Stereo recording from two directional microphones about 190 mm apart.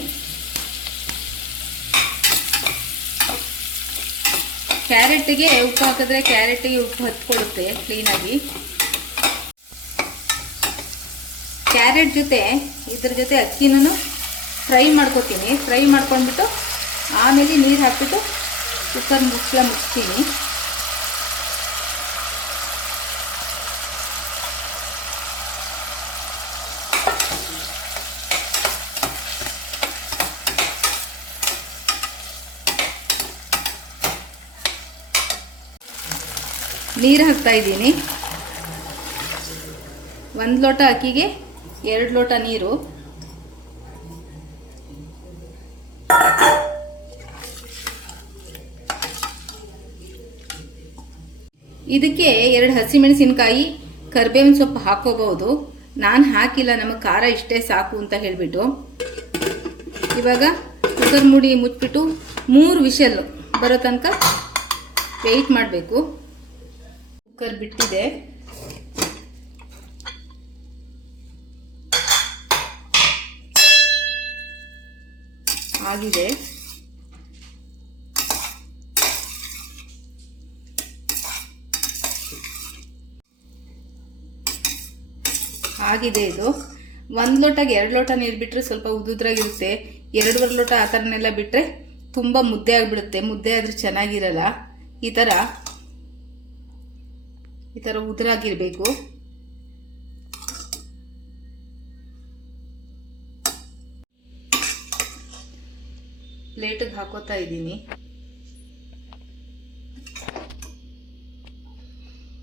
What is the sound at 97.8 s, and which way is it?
Speech, 35° right (ahead or behind).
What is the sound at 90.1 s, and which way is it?
Speech, 40° right (ahead or behind).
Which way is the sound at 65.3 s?
55° right (ahead or behind).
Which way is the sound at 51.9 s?
50° right (ahead or behind).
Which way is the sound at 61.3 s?
50° right (ahead or behind).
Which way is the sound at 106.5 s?
35° right (ahead or behind).